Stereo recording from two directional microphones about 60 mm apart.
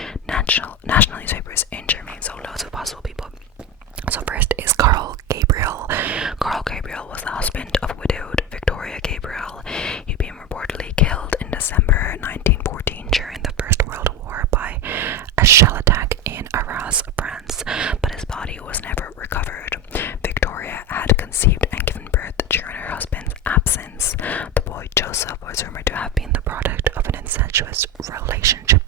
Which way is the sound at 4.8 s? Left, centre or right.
Right.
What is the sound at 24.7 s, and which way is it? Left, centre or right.
Whispering, left.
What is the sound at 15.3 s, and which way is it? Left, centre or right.
Whispering, right.